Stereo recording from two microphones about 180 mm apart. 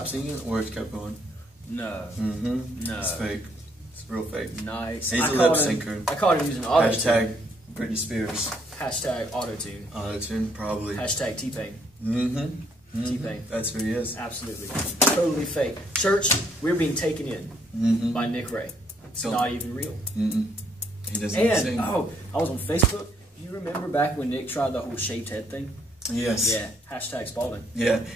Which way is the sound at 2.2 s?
5° right (ahead or behind).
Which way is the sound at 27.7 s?
Centre (ahead or behind).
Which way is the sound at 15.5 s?
5° left (ahead or behind).